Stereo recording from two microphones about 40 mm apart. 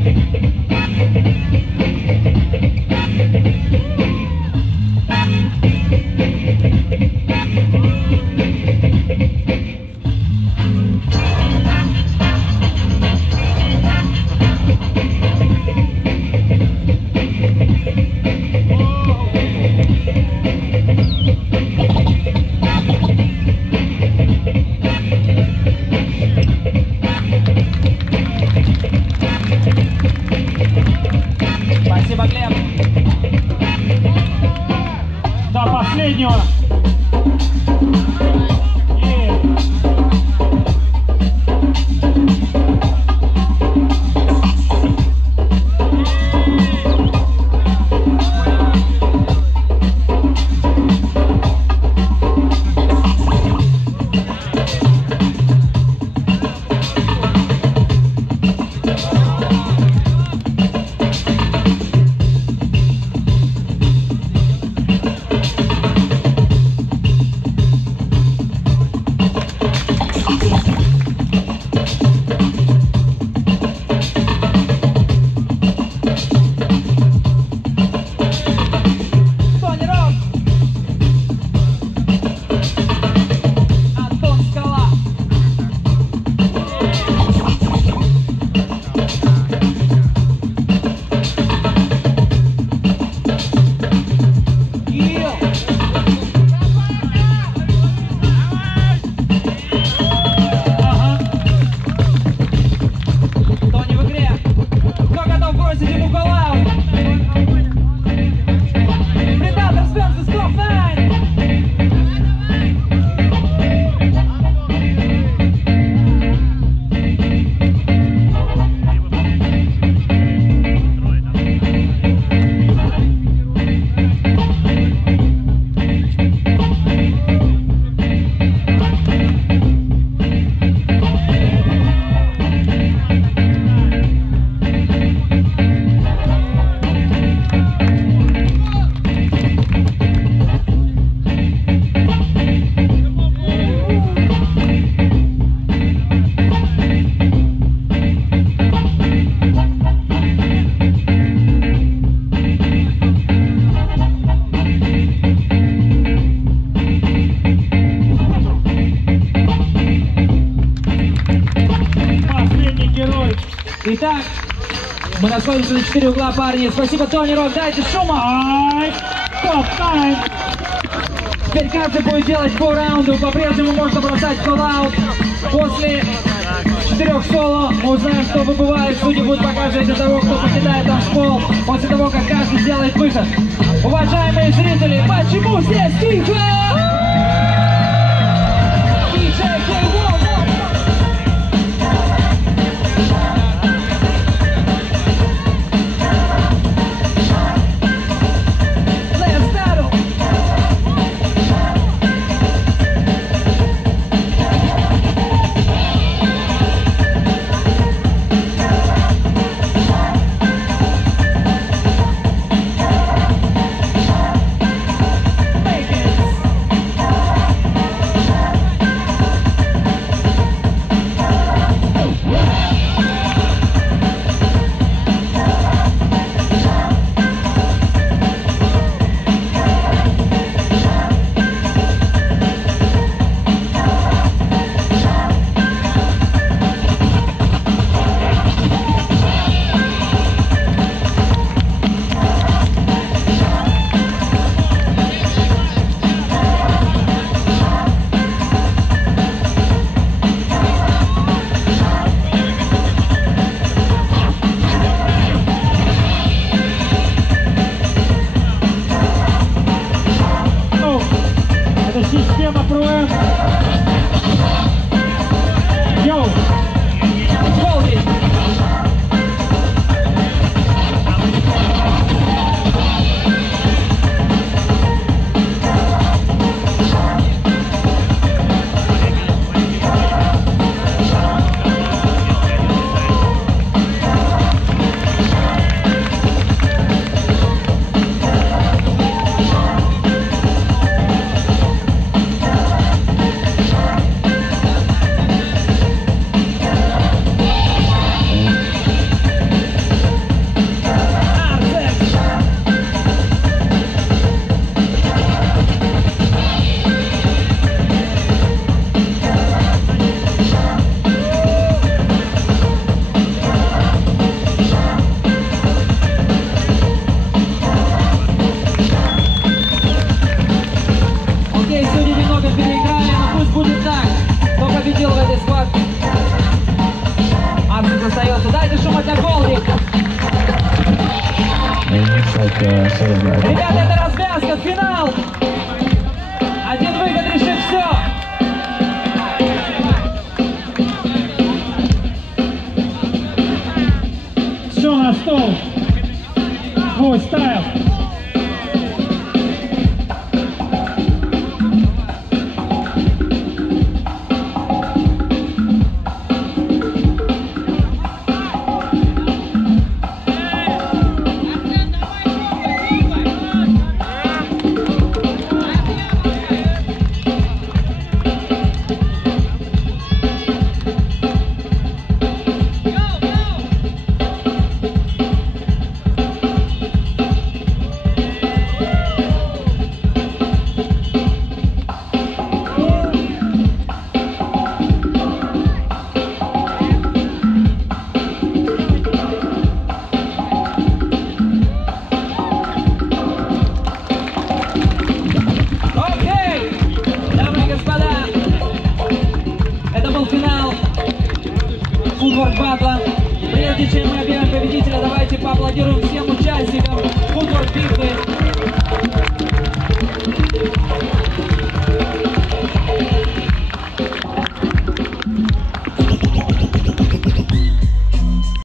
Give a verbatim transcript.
Последнего. Итак, мы находимся на четыре угла, парни. Спасибо, Тони Рок, дайте шума! Теперь каждый будет делать по раунду. По-прежнему можно бросать колл-аут. После четырех соло мы узнаем, что выбывает. Судьи будут показывать для того, кто покидает танцпол. После того, как каждый сделает выход. Уважаемые зрители, почему здесь тихо? Sistema Pro Am. Yo, hold it. Ребята, это развязка, финал! Один выход решит все! Все на стол! Твой стайл! Батла. Прежде чем мы объявим победителя, давайте поаплодируем всем участникам футворк битвы.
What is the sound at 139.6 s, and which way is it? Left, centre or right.
Music, right.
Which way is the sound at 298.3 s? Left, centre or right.
Right.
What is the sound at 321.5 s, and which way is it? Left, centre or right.
Music, right.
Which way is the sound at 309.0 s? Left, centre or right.
Right.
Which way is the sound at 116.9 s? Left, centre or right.
Right.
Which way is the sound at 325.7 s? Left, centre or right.
Right.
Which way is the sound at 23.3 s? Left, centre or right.
Right.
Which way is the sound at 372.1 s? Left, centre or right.
Right.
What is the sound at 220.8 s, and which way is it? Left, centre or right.
Music, right.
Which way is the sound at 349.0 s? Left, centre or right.
Right.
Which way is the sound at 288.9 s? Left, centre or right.
Right.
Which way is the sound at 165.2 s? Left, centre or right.
Right.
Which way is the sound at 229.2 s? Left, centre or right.
Right.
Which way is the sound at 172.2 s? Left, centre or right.
Right.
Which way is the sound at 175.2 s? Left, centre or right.
Right.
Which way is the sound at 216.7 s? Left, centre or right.
Right.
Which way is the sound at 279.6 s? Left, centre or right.
Right.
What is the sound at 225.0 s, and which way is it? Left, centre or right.
Music, right.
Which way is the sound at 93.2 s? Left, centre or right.
Right.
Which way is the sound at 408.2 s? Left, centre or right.
Right.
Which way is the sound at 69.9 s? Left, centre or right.
Right.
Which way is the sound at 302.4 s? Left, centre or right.
Right.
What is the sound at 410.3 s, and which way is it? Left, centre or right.
Music, right.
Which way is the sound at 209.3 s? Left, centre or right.
Right.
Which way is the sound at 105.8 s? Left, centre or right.
Right.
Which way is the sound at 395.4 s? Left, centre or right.
Right.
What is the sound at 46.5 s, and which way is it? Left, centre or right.
Music, right.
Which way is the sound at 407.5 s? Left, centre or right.
Right.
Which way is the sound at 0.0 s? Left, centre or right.
Right.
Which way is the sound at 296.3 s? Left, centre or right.
Right.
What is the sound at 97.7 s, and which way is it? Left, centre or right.
Music, right.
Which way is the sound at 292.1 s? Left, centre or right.
Right.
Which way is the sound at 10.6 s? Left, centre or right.
Right.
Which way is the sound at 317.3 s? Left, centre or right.
Right.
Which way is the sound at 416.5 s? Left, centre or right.
Right.